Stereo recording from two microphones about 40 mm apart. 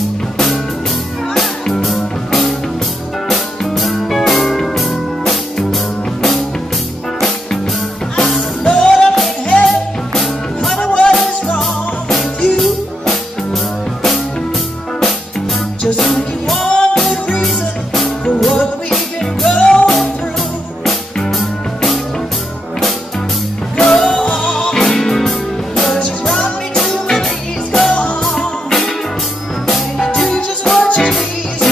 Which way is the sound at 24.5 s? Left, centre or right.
Centre.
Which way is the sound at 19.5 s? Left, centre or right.
Left.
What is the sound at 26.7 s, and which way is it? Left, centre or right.
Music, centre.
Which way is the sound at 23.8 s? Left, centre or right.
Centre.